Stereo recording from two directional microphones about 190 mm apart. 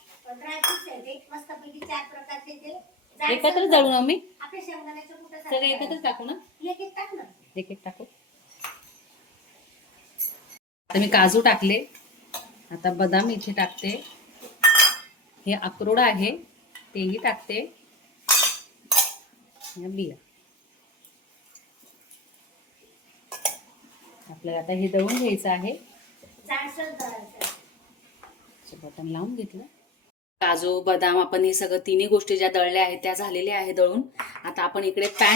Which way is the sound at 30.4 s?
50° left (ahead or behind).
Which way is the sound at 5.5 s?
55° left (ahead or behind).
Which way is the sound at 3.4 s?
35° left (ahead or behind).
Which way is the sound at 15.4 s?
45° left (ahead or behind).